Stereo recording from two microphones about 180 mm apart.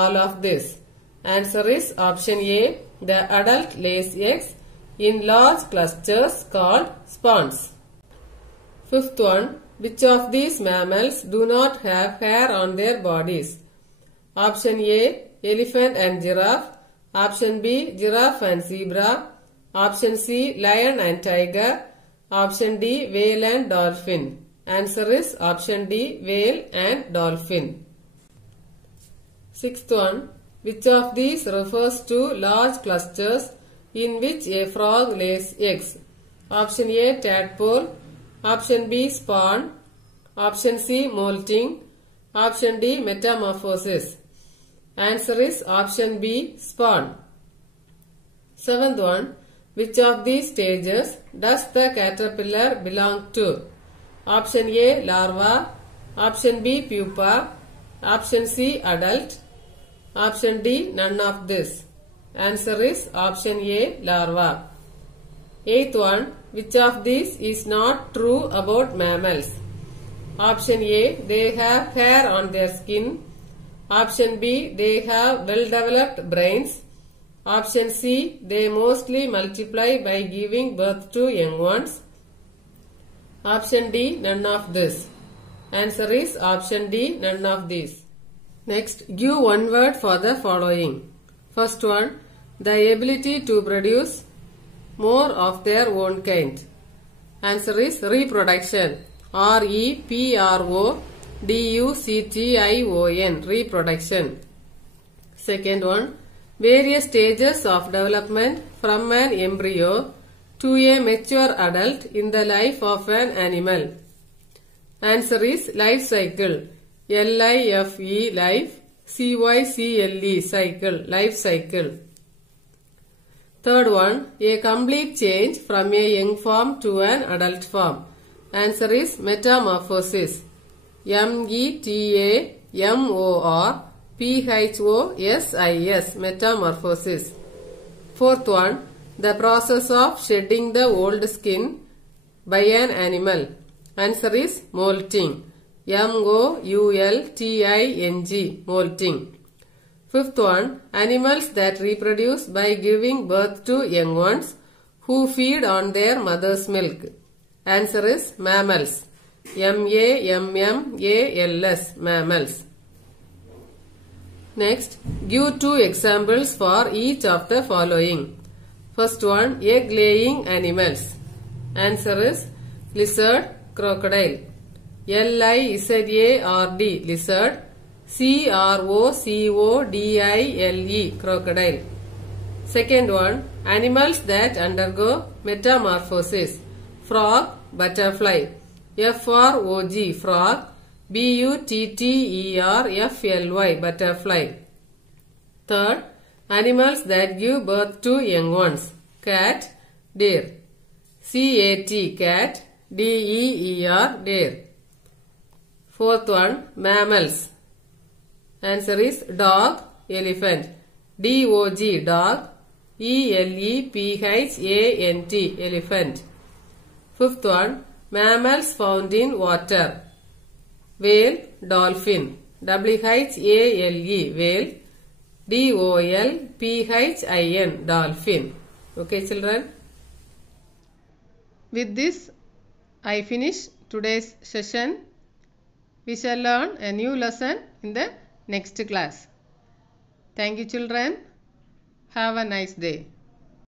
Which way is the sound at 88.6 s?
35° left (ahead or behind).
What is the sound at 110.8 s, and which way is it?
Speech, 35° left (ahead or behind).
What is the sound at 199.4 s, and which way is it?
A woman's voice, 30° left (ahead or behind).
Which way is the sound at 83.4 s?
35° left (ahead or behind).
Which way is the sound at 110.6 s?
35° left (ahead or behind).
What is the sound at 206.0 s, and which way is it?
A woman's voice, 35° left (ahead or behind).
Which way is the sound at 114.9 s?
35° left (ahead or behind).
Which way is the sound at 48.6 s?
35° left (ahead or behind).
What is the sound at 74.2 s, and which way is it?
Speech, 35° left (ahead or behind).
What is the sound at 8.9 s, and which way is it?
Speech, 35° left (ahead or behind).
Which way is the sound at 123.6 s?
35° left (ahead or behind).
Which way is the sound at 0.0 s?
35° left (ahead or behind).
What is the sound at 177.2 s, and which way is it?
A woman's voice, 30° left (ahead or behind).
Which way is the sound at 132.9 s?
30° left (ahead or behind).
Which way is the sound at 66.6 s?
35° left (ahead or behind).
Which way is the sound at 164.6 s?
30° left (ahead or behind).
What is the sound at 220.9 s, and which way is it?
A woman's voice, 30° left (ahead or behind).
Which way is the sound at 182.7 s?
30° left (ahead or behind).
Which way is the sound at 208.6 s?
30° left (ahead or behind).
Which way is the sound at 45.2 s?
35° left (ahead or behind).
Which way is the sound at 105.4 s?
35° left (ahead or behind).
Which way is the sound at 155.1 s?
30° left (ahead or behind).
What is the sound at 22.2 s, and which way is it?
Speech, 35° left (ahead or behind).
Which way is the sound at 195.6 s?
35° left (ahead or behind).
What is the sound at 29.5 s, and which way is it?
Speech, 35° left (ahead or behind).